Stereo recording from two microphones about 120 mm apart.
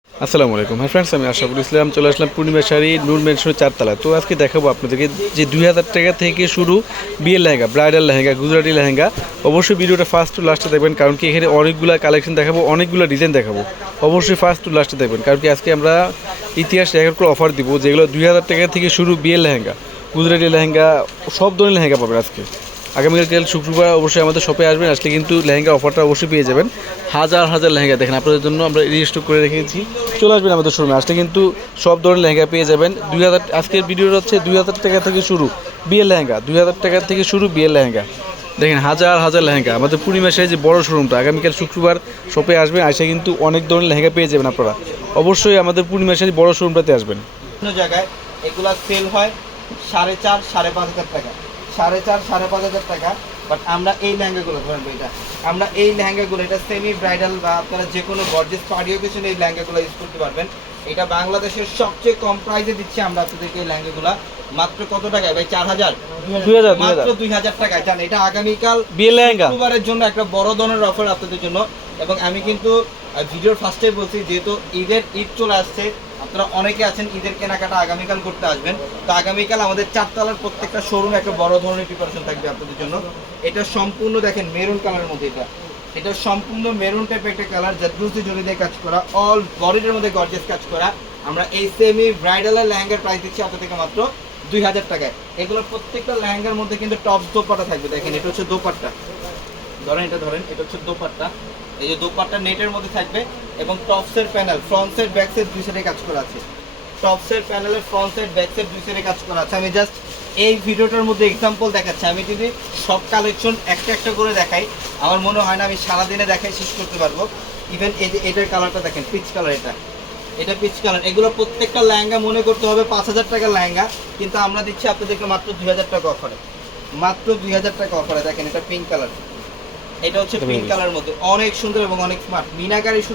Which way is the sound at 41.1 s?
10° right (ahead or behind).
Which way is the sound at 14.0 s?
25° right (ahead or behind).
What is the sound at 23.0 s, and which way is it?
Speech, centre (ahead or behind).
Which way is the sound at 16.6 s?
10° right (ahead or behind).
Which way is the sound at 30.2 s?
40° right (ahead or behind).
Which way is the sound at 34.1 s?
25° right (ahead or behind).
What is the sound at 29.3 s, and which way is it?
Speech, 25° right (ahead or behind).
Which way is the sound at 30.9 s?
25° right (ahead or behind).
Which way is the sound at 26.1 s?
25° right (ahead or behind).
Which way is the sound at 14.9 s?
Centre (ahead or behind).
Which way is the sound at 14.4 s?
10° right (ahead or behind).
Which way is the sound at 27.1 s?
10° right (ahead or behind).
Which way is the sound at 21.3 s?
30° right (ahead or behind).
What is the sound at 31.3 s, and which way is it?
Speech, 10° right (ahead or behind).